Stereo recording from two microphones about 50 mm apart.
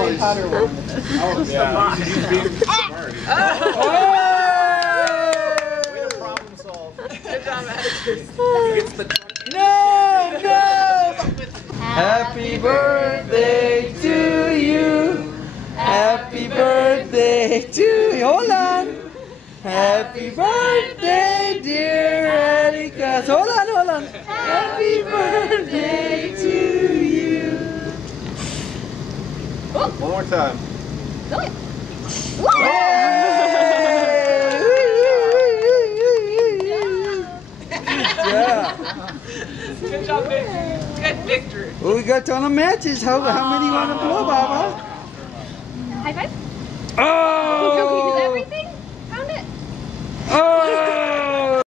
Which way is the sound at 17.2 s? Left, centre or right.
Left.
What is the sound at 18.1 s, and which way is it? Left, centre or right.
Music, left.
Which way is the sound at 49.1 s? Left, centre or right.
Centre.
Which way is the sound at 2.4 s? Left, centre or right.
Centre.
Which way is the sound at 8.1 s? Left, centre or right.
Right.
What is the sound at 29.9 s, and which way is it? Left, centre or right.
Speech, right.